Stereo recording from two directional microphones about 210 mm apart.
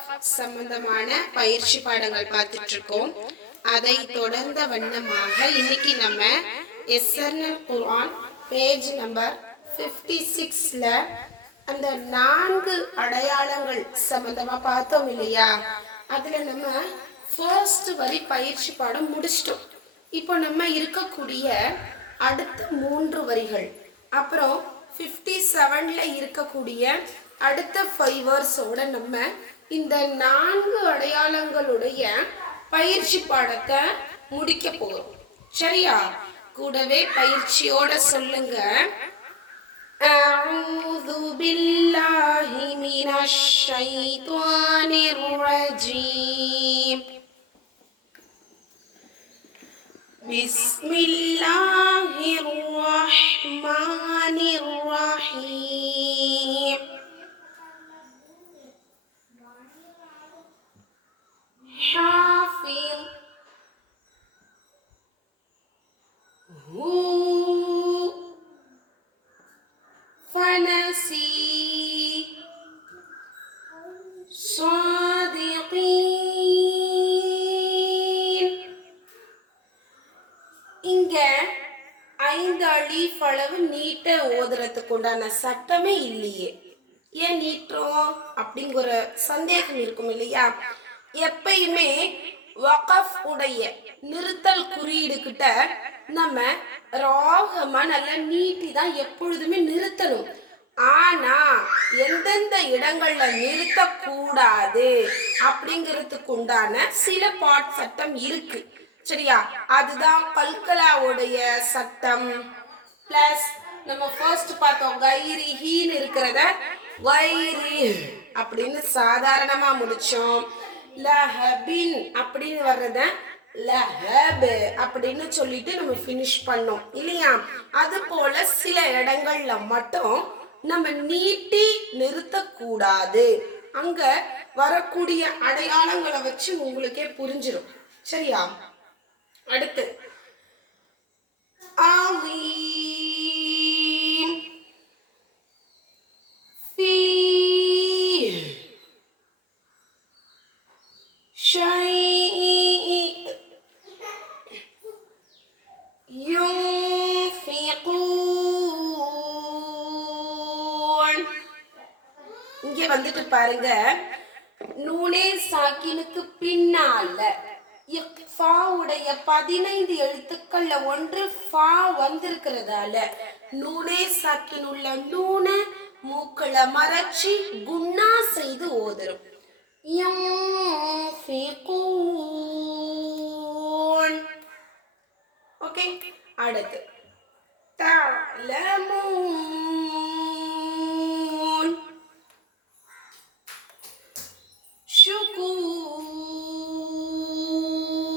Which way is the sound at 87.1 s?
55° right (ahead or behind).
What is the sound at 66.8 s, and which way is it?
Mantra, 35° right (ahead or behind).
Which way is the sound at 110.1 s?
55° right (ahead or behind).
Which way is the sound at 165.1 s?
40° right (ahead or behind).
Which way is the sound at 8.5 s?
25° left (ahead or behind).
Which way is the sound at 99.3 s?
45° right (ahead or behind).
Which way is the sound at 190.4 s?
40° right (ahead or behind).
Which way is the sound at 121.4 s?
40° right (ahead or behind).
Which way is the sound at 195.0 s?
40° right (ahead or behind).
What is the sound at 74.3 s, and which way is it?
Female singing, 45° right (ahead or behind).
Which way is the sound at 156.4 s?
35° right (ahead or behind).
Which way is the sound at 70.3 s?
40° right (ahead or behind).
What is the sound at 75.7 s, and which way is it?
Music, 45° right (ahead or behind).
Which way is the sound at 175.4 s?
50° right (ahead or behind).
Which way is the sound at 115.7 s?
50° right (ahead or behind).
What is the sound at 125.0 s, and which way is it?
A woman's voice, 50° right (ahead or behind).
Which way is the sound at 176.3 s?
55° right (ahead or behind).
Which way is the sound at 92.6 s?
55° right (ahead or behind).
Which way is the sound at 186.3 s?
50° right (ahead or behind).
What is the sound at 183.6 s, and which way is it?
Mantra, 35° right (ahead or behind).